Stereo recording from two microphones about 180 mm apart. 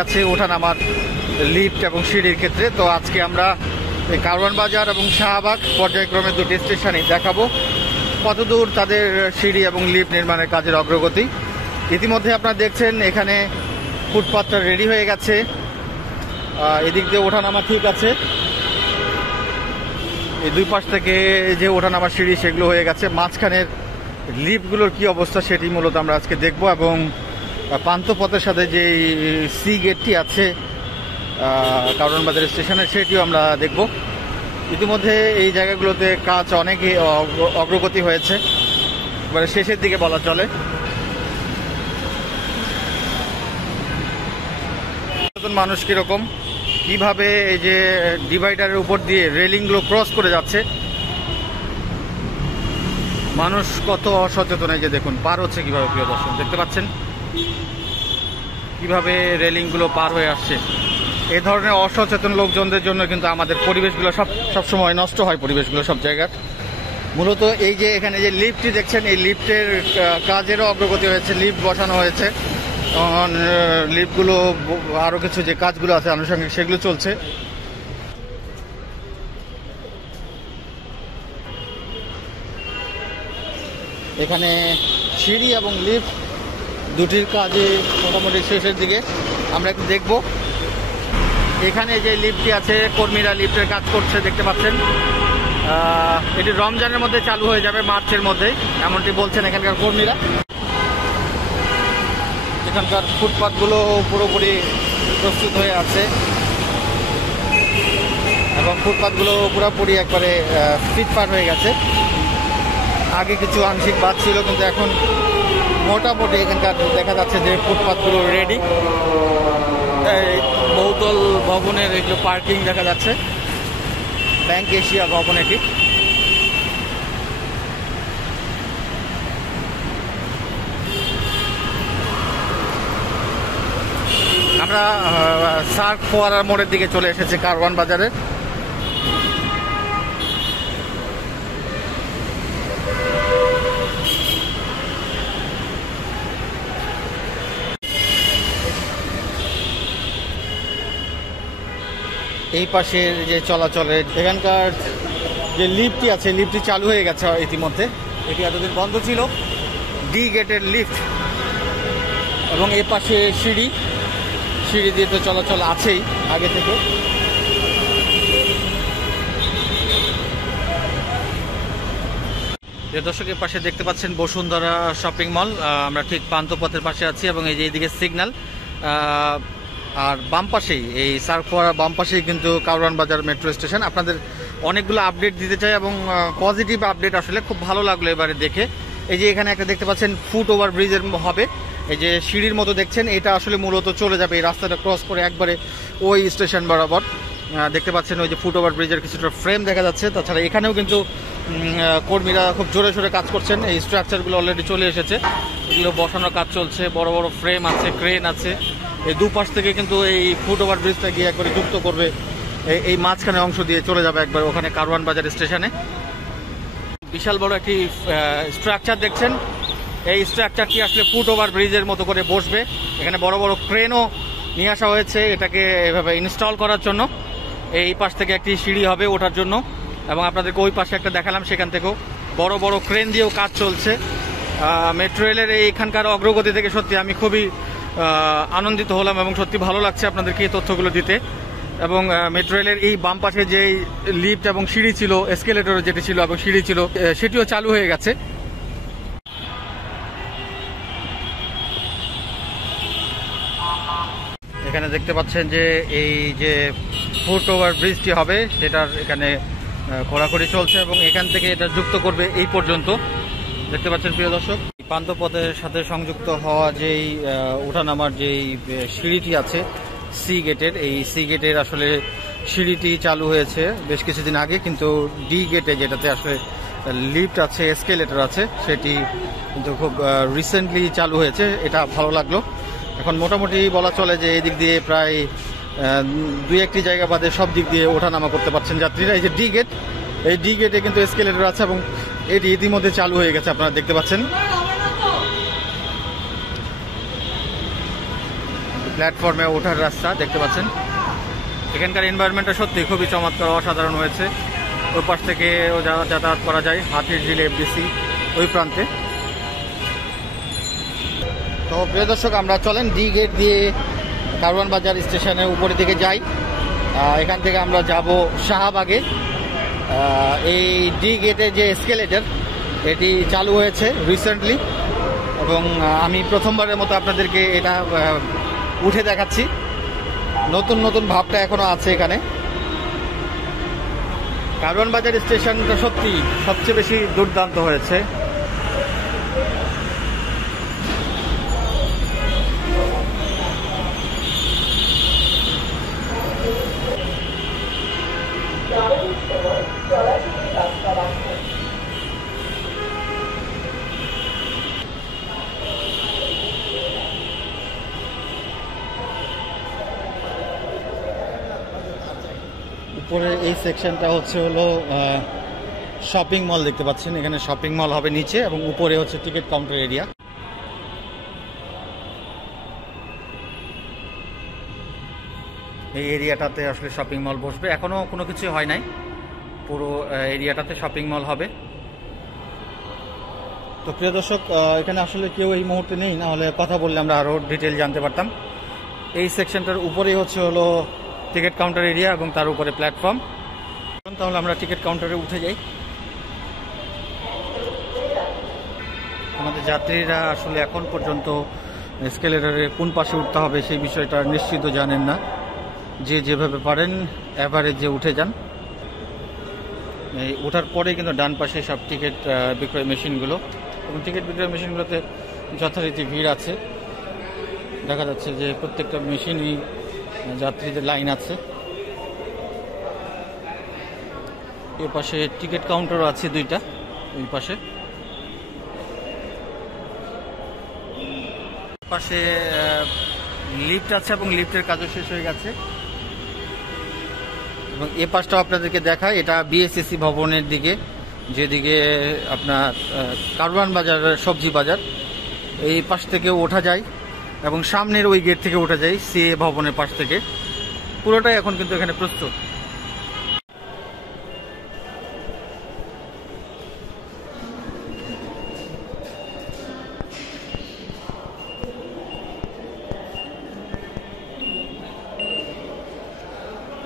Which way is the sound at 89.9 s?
15° right (ahead or behind).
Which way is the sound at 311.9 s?
20° right (ahead or behind).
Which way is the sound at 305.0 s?
5° right (ahead or behind).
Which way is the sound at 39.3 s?
20° right (ahead or behind).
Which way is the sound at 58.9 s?
10° right (ahead or behind).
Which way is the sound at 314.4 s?
20° right (ahead or behind).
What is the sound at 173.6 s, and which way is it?
A man's voice, 5° right (ahead or behind).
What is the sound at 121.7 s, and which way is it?
Speech, 5° right (ahead or behind).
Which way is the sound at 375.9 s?
15° right (ahead or behind).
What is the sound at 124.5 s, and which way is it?
Speech, 15° right (ahead or behind).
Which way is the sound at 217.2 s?
10° left (ahead or behind).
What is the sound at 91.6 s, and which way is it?
Speech, 15° right (ahead or behind).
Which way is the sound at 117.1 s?
20° right (ahead or behind).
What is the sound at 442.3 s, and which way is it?
A man's voice, 15° right (ahead or behind).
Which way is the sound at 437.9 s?
25° right (ahead or behind).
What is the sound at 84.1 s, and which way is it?
Speech, 25° right (ahead or behind).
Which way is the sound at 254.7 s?
5° right (ahead or behind).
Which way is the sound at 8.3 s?
15° right (ahead or behind).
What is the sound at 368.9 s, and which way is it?
A man's voice, 35° right (ahead or behind).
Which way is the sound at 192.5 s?
20° right (ahead or behind).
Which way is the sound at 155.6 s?
30° right (ahead or behind).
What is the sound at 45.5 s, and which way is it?
Speech, 10° right (ahead or behind).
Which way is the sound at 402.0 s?
25° right (ahead or behind).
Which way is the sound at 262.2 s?
10° right (ahead or behind).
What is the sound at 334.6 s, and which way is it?
Speech, 20° right (ahead or behind).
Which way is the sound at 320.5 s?
25° right (ahead or behind).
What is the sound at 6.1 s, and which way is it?
Speech, 5° right (ahead or behind).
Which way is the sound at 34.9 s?
20° right (ahead or behind).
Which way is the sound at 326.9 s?
15° right (ahead or behind).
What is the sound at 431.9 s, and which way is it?
Speech, 15° left (ahead or behind).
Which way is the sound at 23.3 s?
20° right (ahead or behind).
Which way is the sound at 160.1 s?
15° right (ahead or behind).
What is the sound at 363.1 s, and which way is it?
A man's voice, 40° right (ahead or behind).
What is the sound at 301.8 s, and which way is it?
A man's voice, 5° right (ahead or behind).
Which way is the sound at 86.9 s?
35° right (ahead or behind).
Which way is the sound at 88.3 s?
25° right (ahead or behind).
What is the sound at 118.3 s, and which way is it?
Speech, 5° right (ahead or behind).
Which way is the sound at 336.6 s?
20° right (ahead or behind).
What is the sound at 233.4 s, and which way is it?
A man's voice, 15° right (ahead or behind).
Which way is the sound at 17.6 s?
35° right (ahead or behind).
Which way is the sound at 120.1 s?
10° right (ahead or behind).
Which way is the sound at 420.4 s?
20° right (ahead or behind).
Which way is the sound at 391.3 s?
10° right (ahead or behind).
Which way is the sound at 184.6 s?
5° right (ahead or behind).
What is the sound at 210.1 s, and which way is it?
Speech, 10° right (ahead or behind).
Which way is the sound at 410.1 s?
20° right (ahead or behind).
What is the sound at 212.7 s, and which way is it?
Speech, 15° right (ahead or behind).